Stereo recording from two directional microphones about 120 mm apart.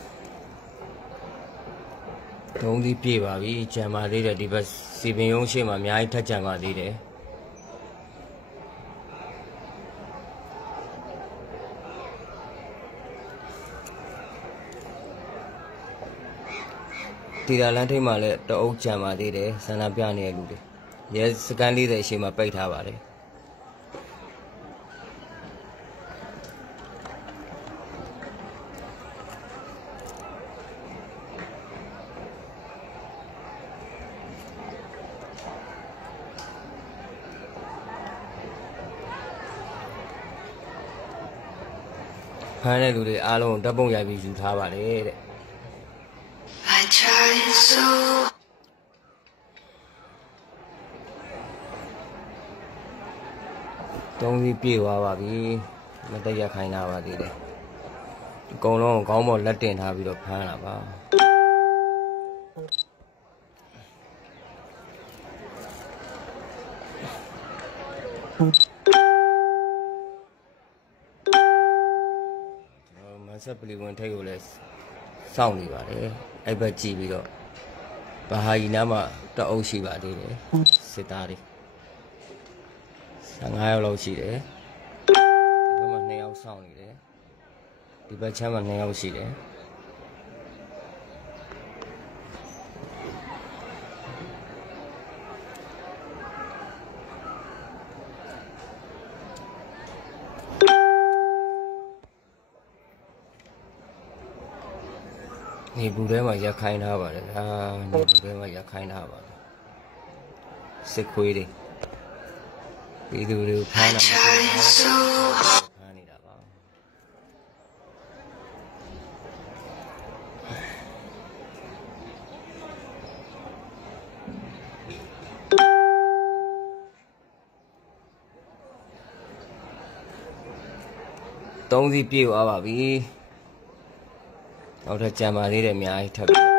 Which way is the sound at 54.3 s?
5° left (ahead or behind).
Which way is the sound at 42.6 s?
10° left (ahead or behind).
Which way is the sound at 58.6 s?
5° left (ahead or behind).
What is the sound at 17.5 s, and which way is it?
A man's voice, 20° left (ahead or behind).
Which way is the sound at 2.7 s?
10° left (ahead or behind).